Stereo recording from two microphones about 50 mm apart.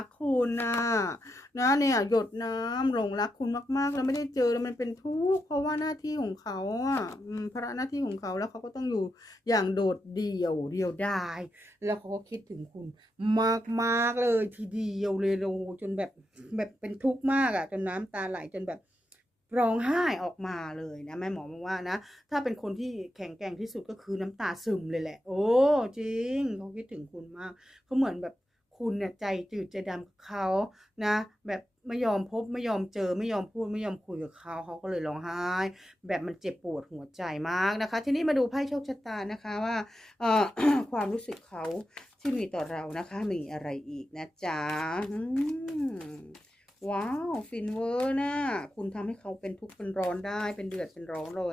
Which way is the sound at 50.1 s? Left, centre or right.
Centre.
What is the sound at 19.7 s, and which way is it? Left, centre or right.
A woman's voice, right.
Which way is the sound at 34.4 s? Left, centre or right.
Centre.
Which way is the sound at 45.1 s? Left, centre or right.
Left.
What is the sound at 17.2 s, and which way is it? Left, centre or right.
A woman's voice, right.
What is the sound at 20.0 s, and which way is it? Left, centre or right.
Speech, centre.